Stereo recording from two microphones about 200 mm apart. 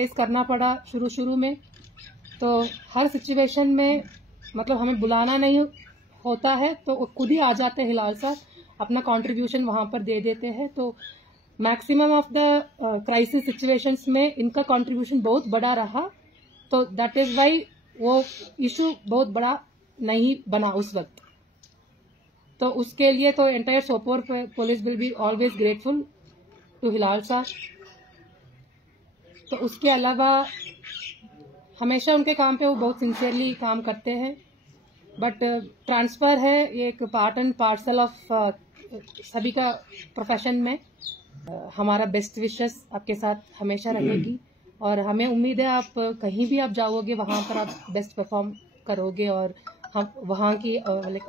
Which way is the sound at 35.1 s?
30° right (ahead or behind).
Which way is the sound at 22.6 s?
30° right (ahead or behind).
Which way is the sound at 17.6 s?
10° right (ahead or behind).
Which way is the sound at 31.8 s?
30° right (ahead or behind).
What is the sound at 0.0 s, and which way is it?
Speech, 30° right (ahead or behind).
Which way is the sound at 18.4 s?
35° right (ahead or behind).